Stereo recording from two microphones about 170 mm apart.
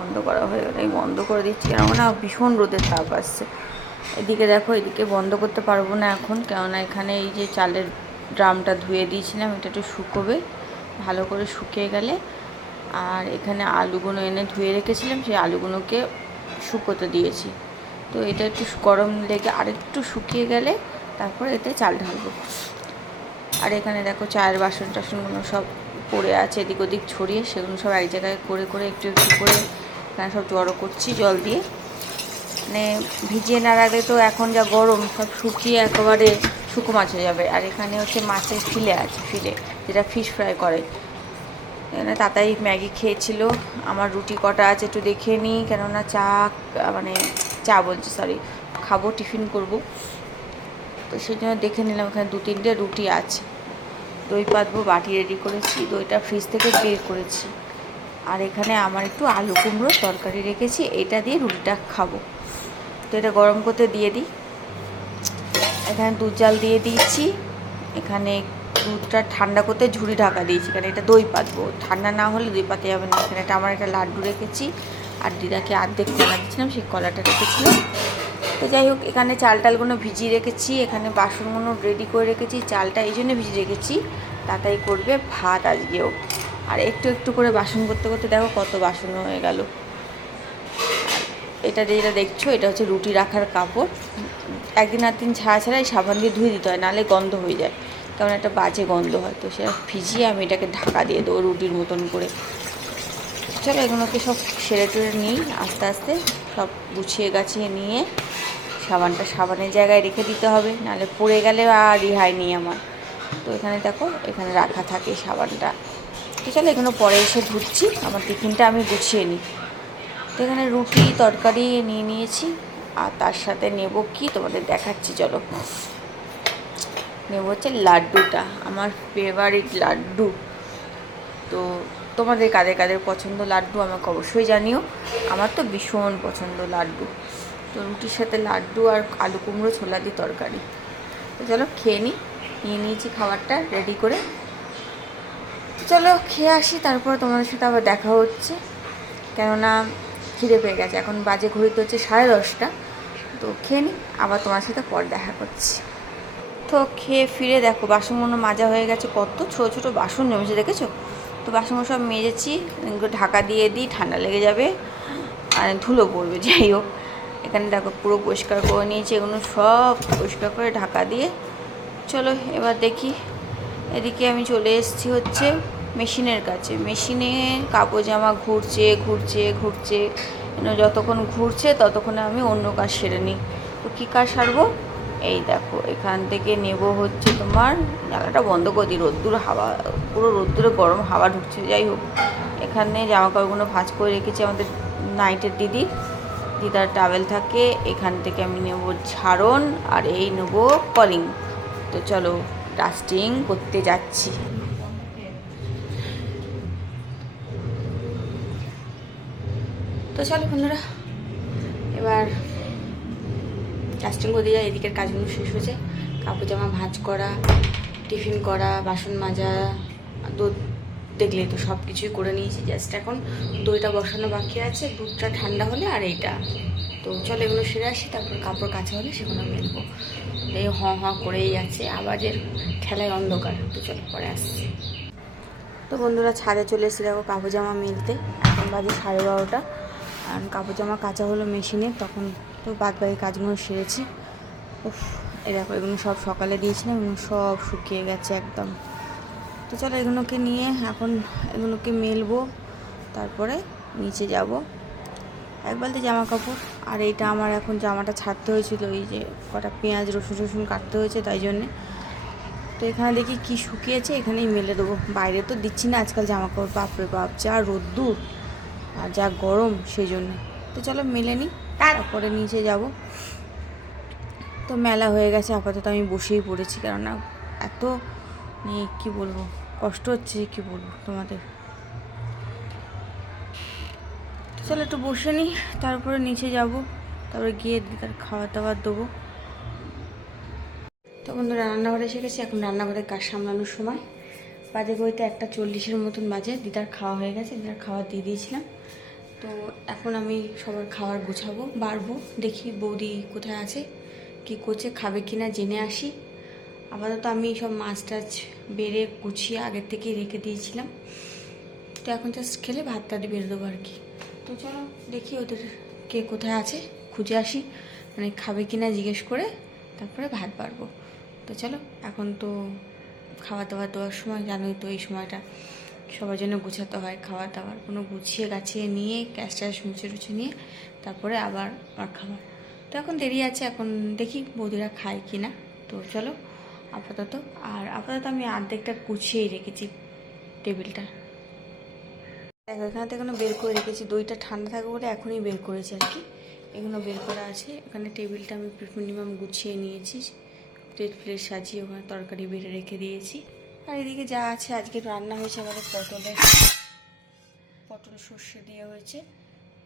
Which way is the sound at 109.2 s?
10° right (ahead or behind).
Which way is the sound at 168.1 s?
Centre (ahead or behind).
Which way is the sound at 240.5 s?
15° right (ahead or behind).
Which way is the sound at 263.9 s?
20° right (ahead or behind).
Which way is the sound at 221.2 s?
5° left (ahead or behind).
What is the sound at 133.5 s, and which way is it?
A woman's voice, 5° left (ahead or behind).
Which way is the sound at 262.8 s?
15° right (ahead or behind).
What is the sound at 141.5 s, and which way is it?
Speech, 10° right (ahead or behind).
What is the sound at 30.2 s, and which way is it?
Speech, 5° right (ahead or behind).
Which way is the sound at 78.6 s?
10° left (ahead or behind).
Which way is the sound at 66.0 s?
Centre (ahead or behind).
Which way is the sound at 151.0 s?
10° right (ahead or behind).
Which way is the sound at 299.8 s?
Centre (ahead or behind).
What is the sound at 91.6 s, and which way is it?
A woman's voice, centre (ahead or behind).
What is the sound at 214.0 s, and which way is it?
A woman's voice, centre (ahead or behind).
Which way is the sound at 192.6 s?
5° left (ahead or behind).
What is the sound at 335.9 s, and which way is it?
A woman's voice, 5° left (ahead or behind).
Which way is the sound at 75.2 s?
Centre (ahead or behind).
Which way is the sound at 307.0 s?
5° left (ahead or behind).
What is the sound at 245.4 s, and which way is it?
Speech, 25° right (ahead or behind).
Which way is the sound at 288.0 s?
15° right (ahead or behind).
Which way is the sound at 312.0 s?
Centre (ahead or behind).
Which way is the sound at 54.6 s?
5° left (ahead or behind).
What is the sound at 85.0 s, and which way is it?
A woman's voice, 10° left (ahead or behind).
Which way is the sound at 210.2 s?
Centre (ahead or behind).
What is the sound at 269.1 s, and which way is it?
A woman's voice, 15° right (ahead or behind).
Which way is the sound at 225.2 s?
Centre (ahead or behind).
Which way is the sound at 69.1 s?
5° left (ahead or behind).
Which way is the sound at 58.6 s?
5° left (ahead or behind).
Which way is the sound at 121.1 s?
Centre (ahead or behind).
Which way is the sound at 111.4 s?
5° right (ahead or behind).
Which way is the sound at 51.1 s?
Centre (ahead or behind).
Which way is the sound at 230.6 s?
5° left (ahead or behind).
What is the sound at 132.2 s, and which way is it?
Speech, 5° right (ahead or behind).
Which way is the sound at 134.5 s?
5° right (ahead or behind).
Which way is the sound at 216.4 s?
Centre (ahead or behind).